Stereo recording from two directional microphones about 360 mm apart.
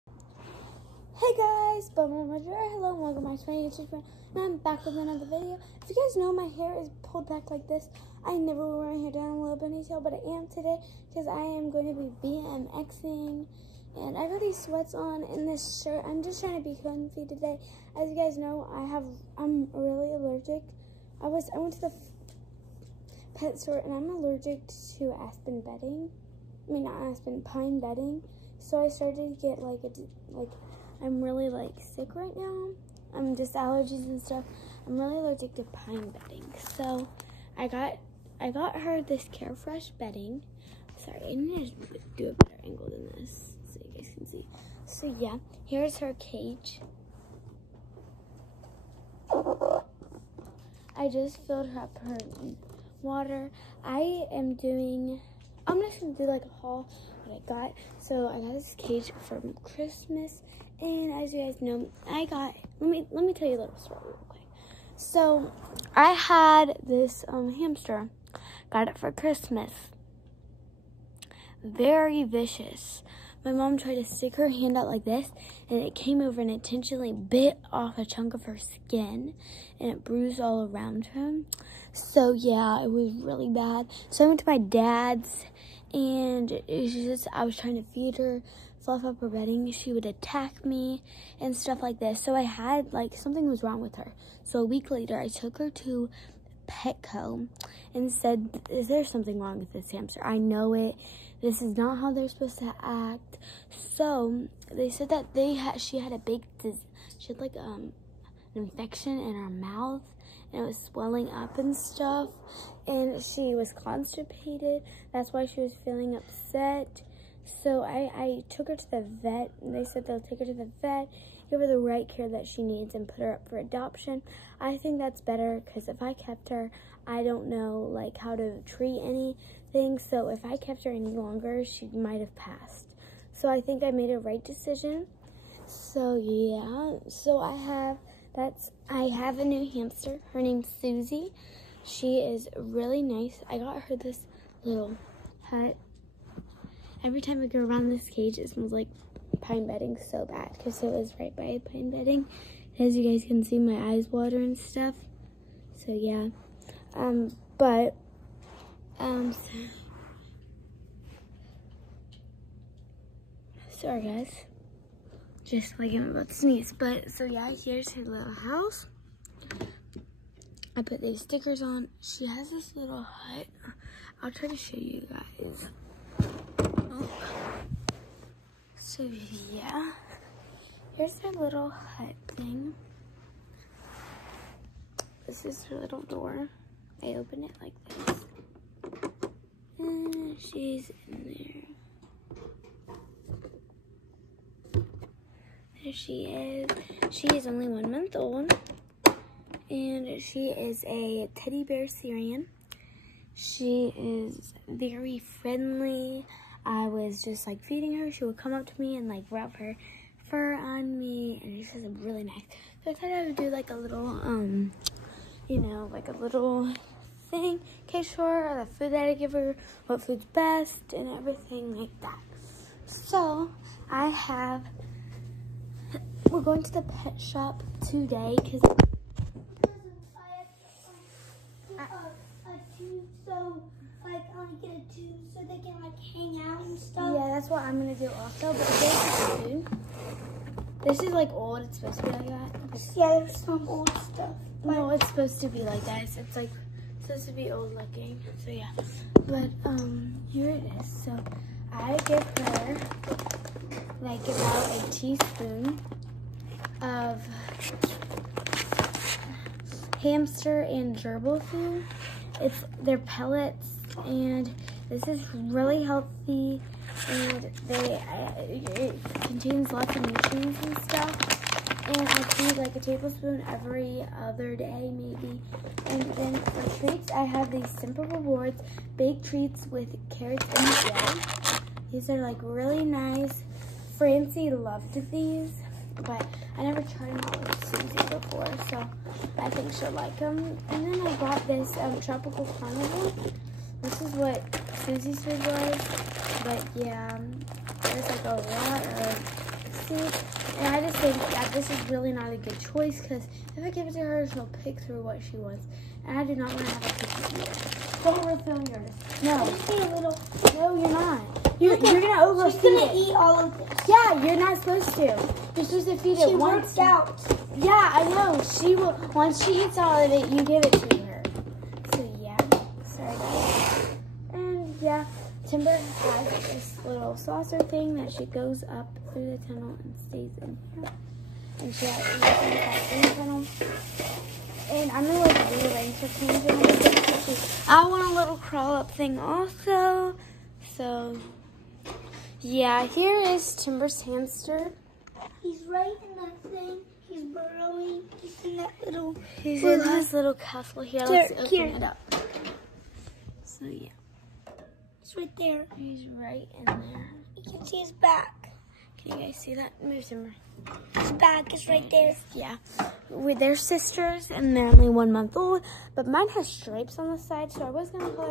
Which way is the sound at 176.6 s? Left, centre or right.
Centre.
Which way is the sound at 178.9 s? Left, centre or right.
Centre.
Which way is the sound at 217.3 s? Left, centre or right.
Centre.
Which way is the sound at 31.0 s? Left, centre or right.
Centre.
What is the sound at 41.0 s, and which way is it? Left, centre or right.
A woman's voice, centre.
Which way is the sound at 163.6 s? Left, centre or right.
Centre.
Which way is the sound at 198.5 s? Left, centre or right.
Right.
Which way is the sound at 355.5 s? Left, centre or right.
Right.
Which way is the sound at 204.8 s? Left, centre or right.
Centre.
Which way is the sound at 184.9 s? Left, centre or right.
Centre.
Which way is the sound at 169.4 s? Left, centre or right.
Centre.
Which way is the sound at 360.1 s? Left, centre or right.
Centre.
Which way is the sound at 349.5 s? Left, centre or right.
Centre.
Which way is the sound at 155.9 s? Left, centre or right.
Centre.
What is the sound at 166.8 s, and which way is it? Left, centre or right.
A woman's voice, centre.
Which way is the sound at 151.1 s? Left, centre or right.
Centre.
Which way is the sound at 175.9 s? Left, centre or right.
Right.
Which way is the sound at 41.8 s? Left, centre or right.
Right.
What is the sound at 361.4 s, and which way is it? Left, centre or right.
A child's voice, right.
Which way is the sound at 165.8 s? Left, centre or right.
Left.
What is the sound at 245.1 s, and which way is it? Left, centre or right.
Speech, centre.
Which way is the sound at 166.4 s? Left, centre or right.
Left.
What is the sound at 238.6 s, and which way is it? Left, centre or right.
Speech, right.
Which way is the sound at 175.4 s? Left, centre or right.
Centre.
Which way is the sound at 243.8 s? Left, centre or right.
Centre.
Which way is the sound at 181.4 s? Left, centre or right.
Centre.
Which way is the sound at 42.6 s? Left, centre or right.
Centre.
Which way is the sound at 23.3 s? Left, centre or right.
Centre.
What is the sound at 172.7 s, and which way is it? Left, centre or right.
Gasp, centre.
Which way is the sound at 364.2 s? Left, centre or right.
Centre.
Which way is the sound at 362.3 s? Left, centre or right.
Centre.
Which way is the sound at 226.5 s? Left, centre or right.
Centre.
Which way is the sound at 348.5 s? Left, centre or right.
Centre.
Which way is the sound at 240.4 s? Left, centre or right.
Centre.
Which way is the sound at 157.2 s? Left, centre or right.
Centre.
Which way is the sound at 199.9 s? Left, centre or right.
Centre.